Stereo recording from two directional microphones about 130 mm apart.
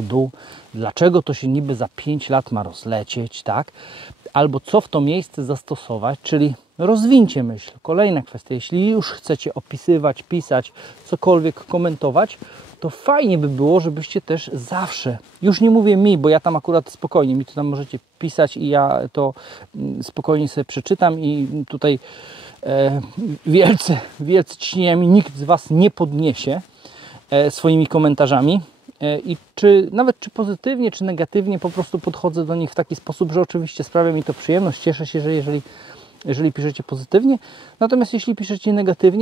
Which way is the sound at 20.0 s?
40° right (ahead or behind).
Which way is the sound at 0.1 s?
35° right (ahead or behind).